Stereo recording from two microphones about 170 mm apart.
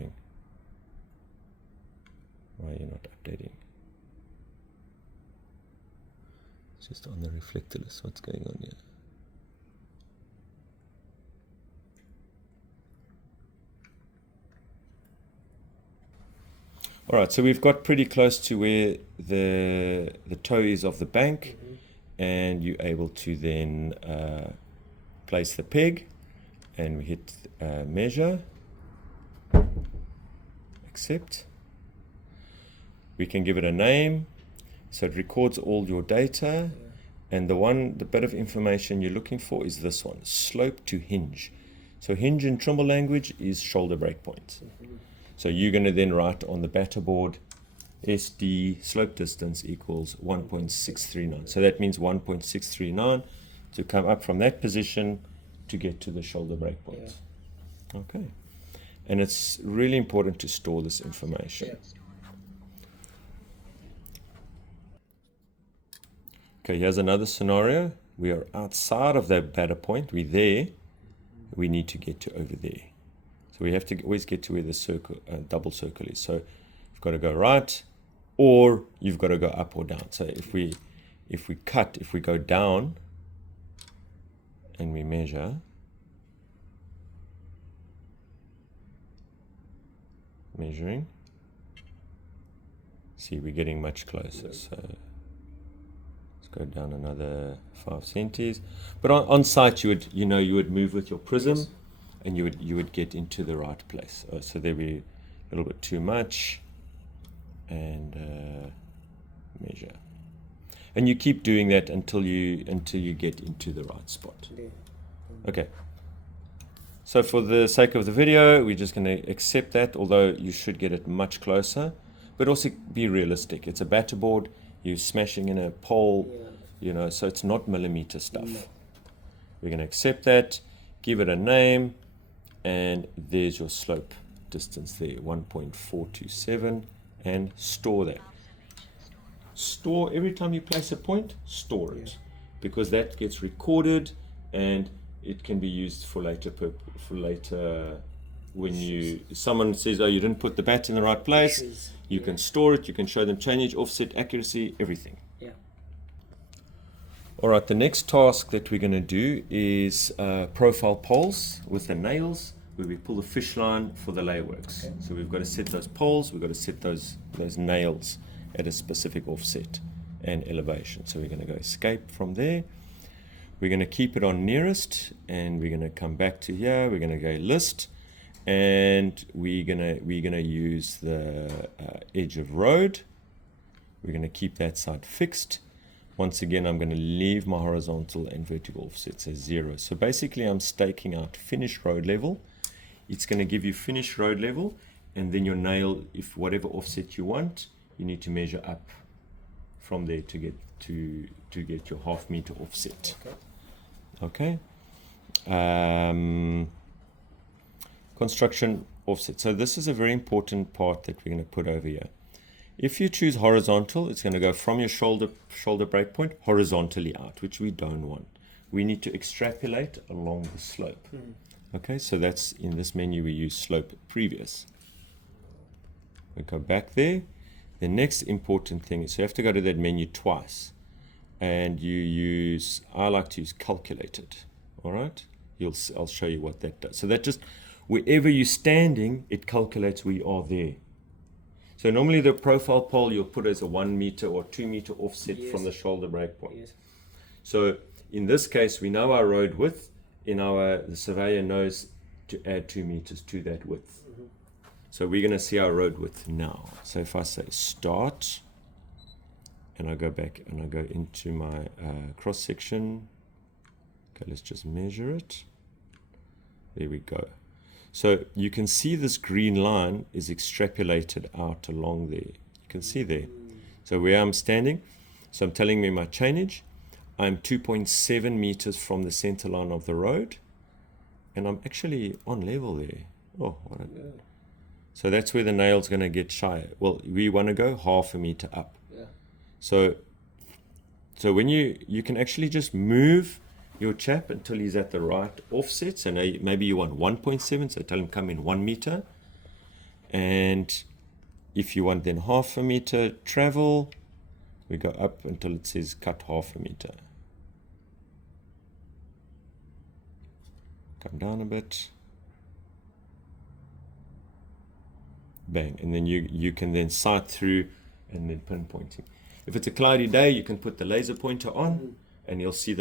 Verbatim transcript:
Why are you not updating? It's just on the reflectorless. What's going on here? All right, so we've got pretty close to where the the toe is of the bank, mm-hmm. and you're able to then uh, place the peg, and we hit uh, measure, accept. We can give it a name, so it records all your data, yeah. and the one, the bit of information you're looking for is this one, slope to hinge. So hinge in Trimble language is shoulder break point. Mm-hmm. So you're going to then write on the batter board, S D slope distance equals one point six three nine. So that means one point six three nine to come up from that position to get to the shoulder break point. Yeah. Okay. And it's really important to store this information. Yeah. Okay, here's another scenario. We are outside of that batter point. We're there. We need to get to over there. So we have to always get to where the circle, uh, double circle is. So you've got to go right, or you've got to go up or down. So if we, if we cut, if we go down and we measure, measuring, see we're getting much closer. So let's go down another five centimeters. But on, on site, you would, you know, you would move with your prism. Yes. And you would you would get into the right place. Oh, so there we a little bit too much, and uh, measure. And you keep doing that until you until you get into the right spot. Yeah. Okay. So for the sake of the video, we're just going to accept that. Although you should get it much closer, but also be realistic. It's a batter board. You're smashing in a pole, yeah. you know. So it's not millimeter stuff. No. We're going to accept that. Give it a name. And there's your slope distance there, one point four two seven, and store that. Store, every time you place a point, store it, because that gets recorded and it can be used for later, for later when you, someone says, oh, you didn't put the bat in the right place, you can store it, you can show them change, offset, accuracy, everything. Yeah. All right, the next task that we're going to do is uh, profile poles with the nails, where we pull the fish line for the layworks. Okay. So we've got to set those poles, we've got to set those those nails at a specific offset and elevation. So we're going to go escape from there. We're going to keep it on nearest, and we're going to come back to here. We're going to go list, and we're gonna we're gonna use the uh, edge of road. We're gonna keep that side fixed. Once again, I'm going to leave my horizontal and vertical offsets as zero. So basically, I'm staking out finished road level. It's going to give you finished road level, and then your nail, if whatever offset you want, you need to measure up from there to get to to get your half meter offset. Okay. Okay. Um, construction offset. So this is a very important part that we're going to put over here. If you choose horizontal, it's going to go from your shoulder shoulder break point horizontally out, which we don't want. We need to extrapolate along the slope. Mm. Okay, so that's in this menu we use slope previous. We go back there. The next important thing is you have to go to that menu twice, and you use. I like to use calculated. All right, you'll I'll show you what that does. So that just wherever you're standing, it calculates where you are there. So normally the profile pole you'll put as a one meter or two meter offset yes. from the shoulder break point. Yes. So in this case, we know our road width. In our the surveyor knows to add two meters to that width. Mm-hmm. So we're going to see our road width now. So if I say start, and I go back and I go into my uh, cross section. Okay, let's just measure it. There we go. So you can see this green line is extrapolated out along there. You can see there. So where I'm standing, so I'm telling me my chainage, I'm two point seven meters from the center line of the road, and I'm actually on level there. Oh, what a, yeah. So that's where the nail's going to get shy. Well, we want to go half a meter up. Yeah. So, so when you you can actually just move your chap until he's at the right offset. So now maybe you want one point seven, so tell him come in one meter. And if you want then half a meter travel, we go up until it says cut half a meter. Come down a bit. Bang. And then you, you can then sight through and then pinpointing. If it's a cloudy day, you can put the laser pointer on and you'll see that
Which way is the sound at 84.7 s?
40° right (ahead or behind).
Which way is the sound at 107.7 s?
40° right (ahead or behind).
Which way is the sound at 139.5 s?
35° right (ahead or behind).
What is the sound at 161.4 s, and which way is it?
Speech, 60° right (ahead or behind).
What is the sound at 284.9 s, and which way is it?
Speech, 50° right (ahead or behind).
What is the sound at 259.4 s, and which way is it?
Speech, 45° right (ahead or behind).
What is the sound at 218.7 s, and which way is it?
Speech, 60° right (ahead or behind).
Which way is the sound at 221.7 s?
50° right (ahead or behind).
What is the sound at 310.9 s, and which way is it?
Speech, 40° right (ahead or behind).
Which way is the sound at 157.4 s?
35° right (ahead or behind).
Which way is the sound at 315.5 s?
40° right (ahead or behind).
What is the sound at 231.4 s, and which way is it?
Speech, 45° right (ahead or behind).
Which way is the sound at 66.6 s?
35° right (ahead or behind).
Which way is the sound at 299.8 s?
45° right (ahead or behind).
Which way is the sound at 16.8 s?
40° right (ahead or behind).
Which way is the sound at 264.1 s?
45° right (ahead or behind).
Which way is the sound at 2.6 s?
50° right (ahead or behind).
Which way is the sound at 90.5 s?
40° right (ahead or behind).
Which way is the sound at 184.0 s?
45° right (ahead or behind).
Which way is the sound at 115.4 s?
40° right (ahead or behind).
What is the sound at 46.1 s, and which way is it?
Speech, 45° right (ahead or behind).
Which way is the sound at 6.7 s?
25° right (ahead or behind).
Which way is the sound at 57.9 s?
45° right (ahead or behind).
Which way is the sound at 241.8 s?
60° right (ahead or behind).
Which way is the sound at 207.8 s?
40° right (ahead or behind).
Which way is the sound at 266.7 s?
50° right (ahead or behind).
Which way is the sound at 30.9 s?
50° right (ahead or behind).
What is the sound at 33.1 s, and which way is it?
Speech, 50° right (ahead or behind).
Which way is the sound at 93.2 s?
40° right (ahead or behind).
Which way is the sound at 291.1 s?
45° right (ahead or behind).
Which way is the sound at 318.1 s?
60° right (ahead or behind).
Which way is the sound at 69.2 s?
35° right (ahead or behind).